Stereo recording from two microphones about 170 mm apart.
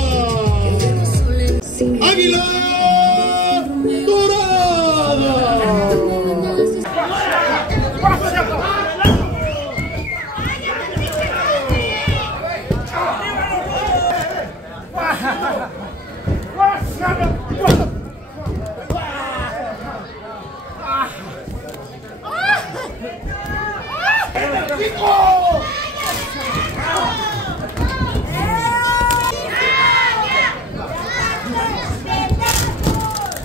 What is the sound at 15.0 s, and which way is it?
Chatter, 5° right (ahead or behind).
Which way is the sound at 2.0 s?
50° right (ahead or behind).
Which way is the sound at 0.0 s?
45° right (ahead or behind).